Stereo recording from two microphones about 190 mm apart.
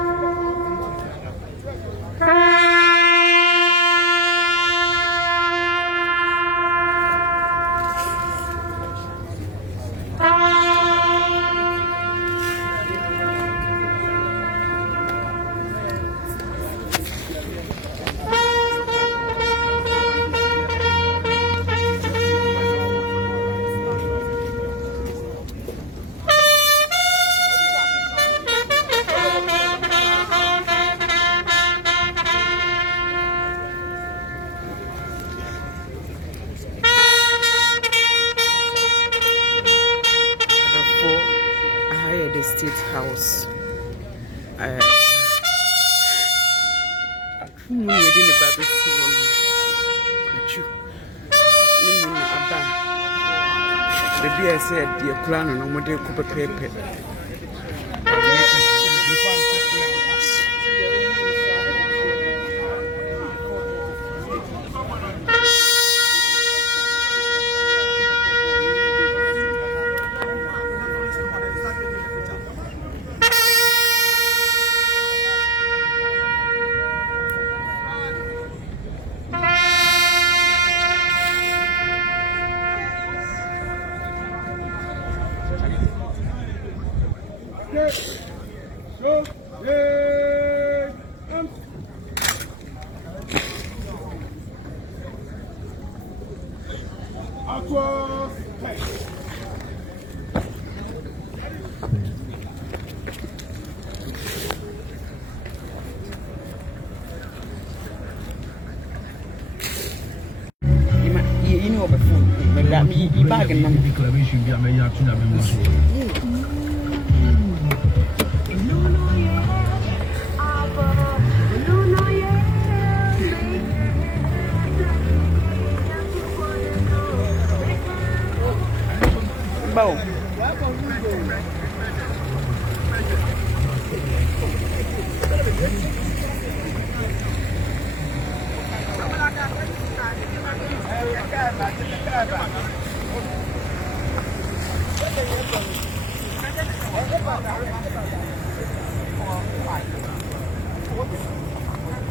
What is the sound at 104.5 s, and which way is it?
Spray, 25° left (ahead or behind).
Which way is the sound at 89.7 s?
60° right (ahead or behind).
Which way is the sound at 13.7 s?
55° right (ahead or behind).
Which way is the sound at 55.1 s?
Centre (ahead or behind).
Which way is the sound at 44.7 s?
30° right (ahead or behind).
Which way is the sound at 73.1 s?
15° right (ahead or behind).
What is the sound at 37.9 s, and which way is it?
Music, 35° right (ahead or behind).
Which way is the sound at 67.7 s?
20° right (ahead or behind).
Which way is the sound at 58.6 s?
15° right (ahead or behind).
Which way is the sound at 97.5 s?
35° right (ahead or behind).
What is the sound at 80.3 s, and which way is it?
Music, 20° right (ahead or behind).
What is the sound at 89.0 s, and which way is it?
Speech, 60° right (ahead or behind).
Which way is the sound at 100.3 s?
20° left (ahead or behind).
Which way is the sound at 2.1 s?
70° left (ahead or behind).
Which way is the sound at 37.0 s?
25° right (ahead or behind).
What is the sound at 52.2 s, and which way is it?
Music, 5° right (ahead or behind).